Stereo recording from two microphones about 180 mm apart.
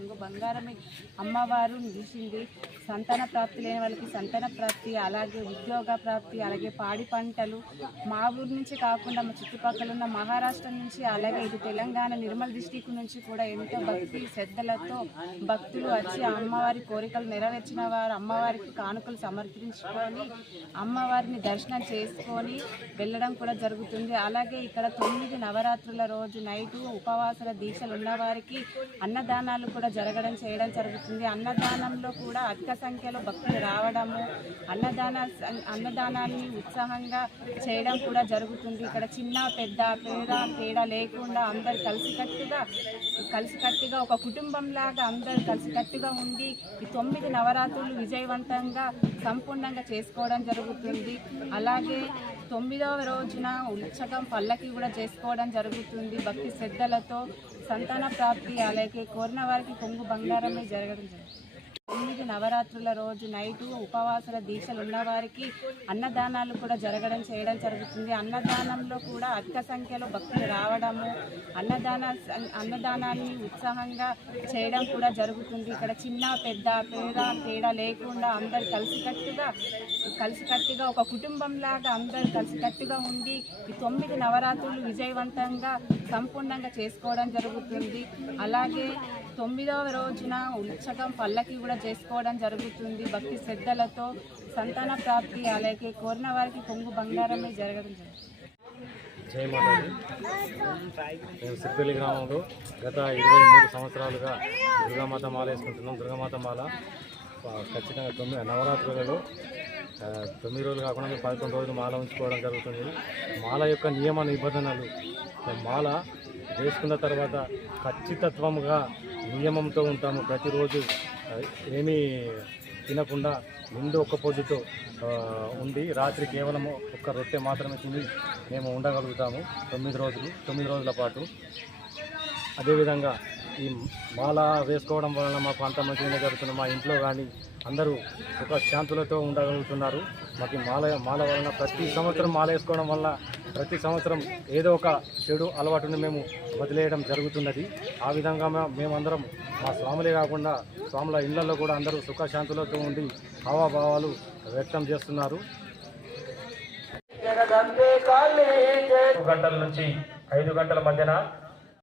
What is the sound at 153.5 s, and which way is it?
Speech, centre (ahead or behind).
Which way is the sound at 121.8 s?
35° right (ahead or behind).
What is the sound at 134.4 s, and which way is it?
A man's voice, 25° right (ahead or behind).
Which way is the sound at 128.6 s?
25° right (ahead or behind).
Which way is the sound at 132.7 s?
25° right (ahead or behind).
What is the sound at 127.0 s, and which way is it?
Speech, 20° right (ahead or behind).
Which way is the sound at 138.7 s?
20° right (ahead or behind).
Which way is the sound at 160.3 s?
15° right (ahead or behind).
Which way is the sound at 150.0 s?
20° right (ahead or behind).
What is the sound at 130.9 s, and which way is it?
A man's voice, 20° right (ahead or behind).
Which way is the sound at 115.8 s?
25° right (ahead or behind).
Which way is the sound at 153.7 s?
25° right (ahead or behind).